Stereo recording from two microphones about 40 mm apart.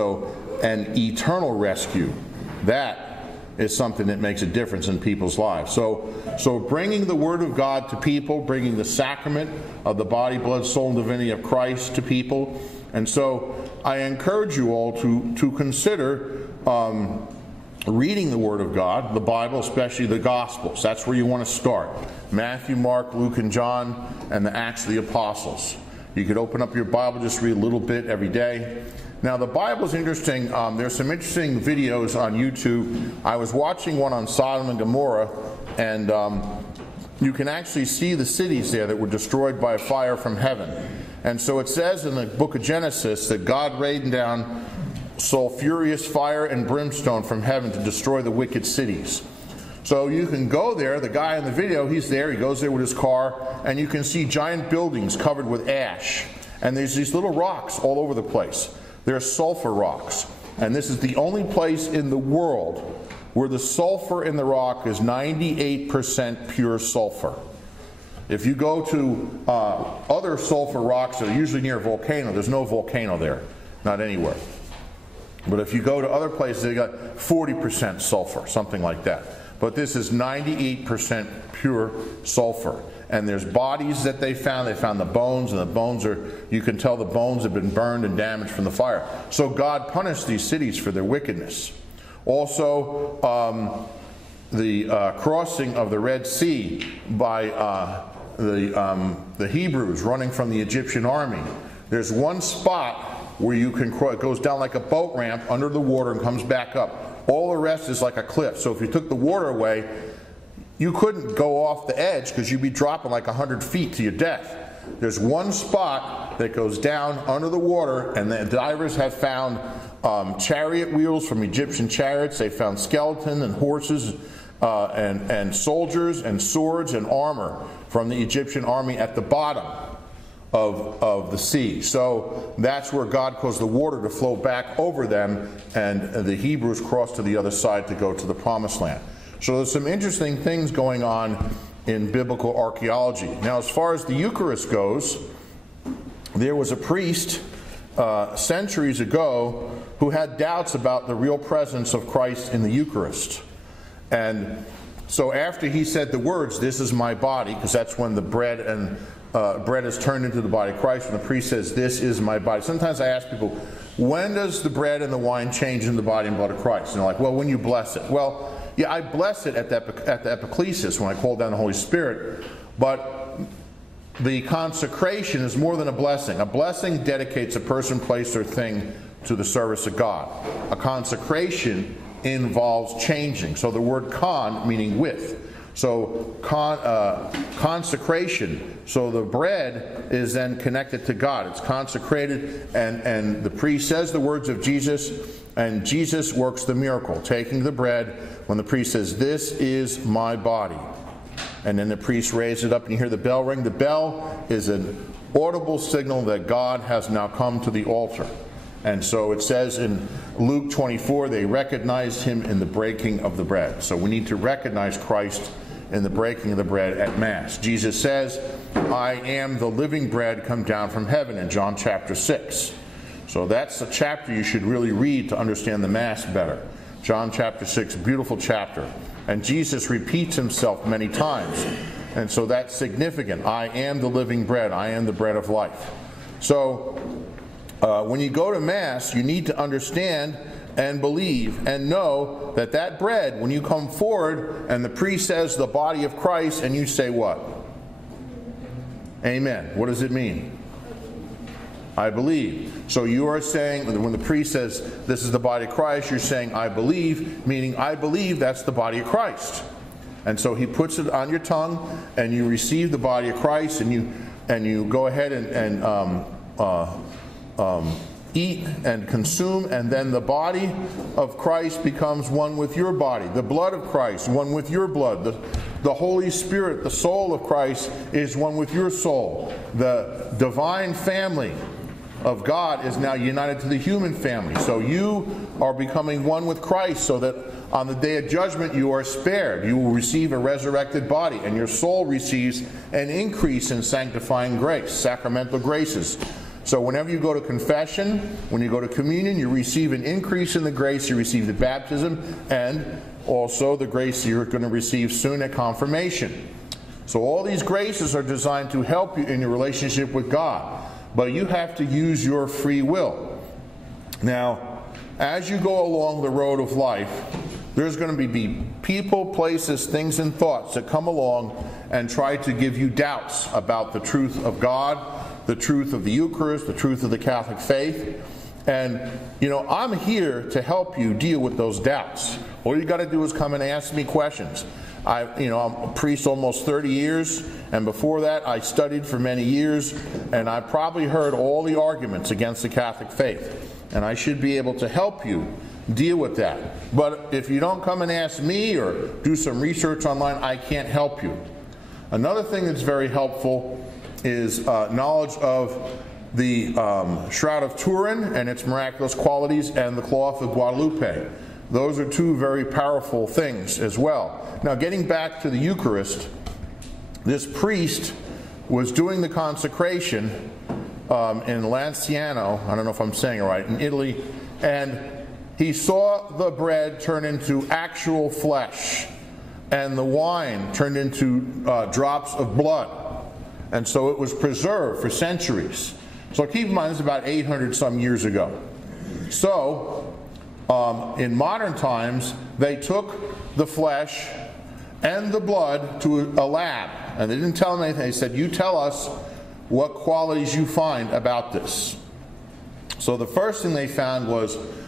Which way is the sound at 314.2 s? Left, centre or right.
Centre.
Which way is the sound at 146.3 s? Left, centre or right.
Centre.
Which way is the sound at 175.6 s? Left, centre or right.
Centre.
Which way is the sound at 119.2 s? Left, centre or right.
Centre.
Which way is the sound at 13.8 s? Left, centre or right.
Centre.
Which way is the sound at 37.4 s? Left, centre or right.
Centre.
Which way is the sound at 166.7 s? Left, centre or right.
Centre.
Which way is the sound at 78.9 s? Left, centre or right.
Centre.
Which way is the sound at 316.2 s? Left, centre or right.
Centre.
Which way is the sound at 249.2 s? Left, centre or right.
Centre.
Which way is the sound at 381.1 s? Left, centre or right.
Centre.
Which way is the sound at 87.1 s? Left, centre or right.
Centre.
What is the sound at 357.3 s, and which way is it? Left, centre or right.
A man's voice, centre.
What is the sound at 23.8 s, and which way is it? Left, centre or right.
A man's voice, centre.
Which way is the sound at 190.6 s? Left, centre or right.
Centre.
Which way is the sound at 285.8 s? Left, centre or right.
Centre.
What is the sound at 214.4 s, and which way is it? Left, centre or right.
A man's voice, centre.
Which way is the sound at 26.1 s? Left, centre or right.
Centre.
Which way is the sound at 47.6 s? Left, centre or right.
Centre.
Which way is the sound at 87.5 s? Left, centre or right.
Centre.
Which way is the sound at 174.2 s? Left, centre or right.
Centre.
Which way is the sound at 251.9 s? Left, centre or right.
Centre.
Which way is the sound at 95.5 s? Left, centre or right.
Centre.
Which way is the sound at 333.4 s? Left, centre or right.
Centre.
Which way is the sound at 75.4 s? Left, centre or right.
Centre.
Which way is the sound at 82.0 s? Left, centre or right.
Centre.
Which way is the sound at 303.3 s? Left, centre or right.
Centre.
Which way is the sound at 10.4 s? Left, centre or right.
Centre.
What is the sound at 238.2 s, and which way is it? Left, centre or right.
A man's voice, centre.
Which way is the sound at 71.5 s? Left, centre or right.
Centre.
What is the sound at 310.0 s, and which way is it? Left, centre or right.
A man's voice, centre.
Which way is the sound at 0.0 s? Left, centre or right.
Centre.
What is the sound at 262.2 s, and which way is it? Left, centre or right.
A man's voice, centre.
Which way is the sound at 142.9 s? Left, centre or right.
Centre.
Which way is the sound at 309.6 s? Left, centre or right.
Centre.